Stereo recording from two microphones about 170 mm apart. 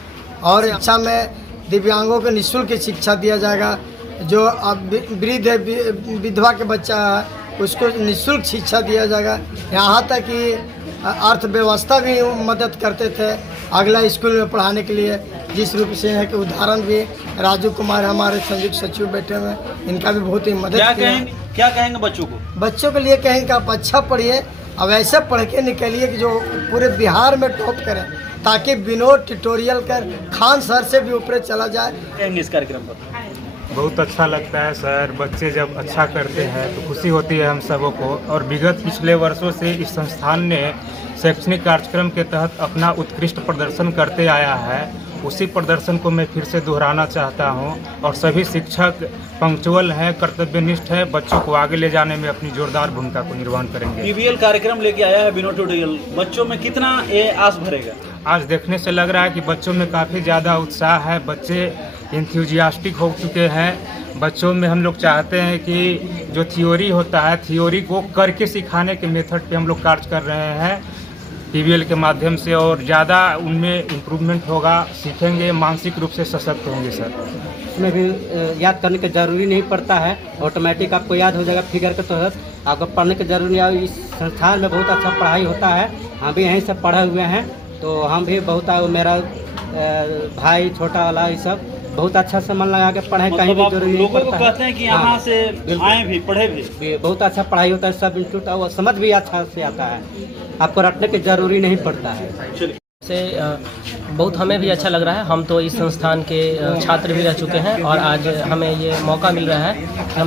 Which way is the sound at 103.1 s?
Centre (ahead or behind).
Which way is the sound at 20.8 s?
35° right (ahead or behind).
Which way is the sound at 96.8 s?
25° right (ahead or behind).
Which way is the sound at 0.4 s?
10° right (ahead or behind).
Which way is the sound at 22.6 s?
15° right (ahead or behind).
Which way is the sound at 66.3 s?
15° right (ahead or behind).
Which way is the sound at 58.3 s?
10° right (ahead or behind).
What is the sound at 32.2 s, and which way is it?
Speech, 35° right (ahead or behind).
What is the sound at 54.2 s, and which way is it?
A man's voice, 35° right (ahead or behind).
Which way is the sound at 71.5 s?
5° right (ahead or behind).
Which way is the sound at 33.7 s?
20° right (ahead or behind).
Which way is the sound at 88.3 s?
20° right (ahead or behind).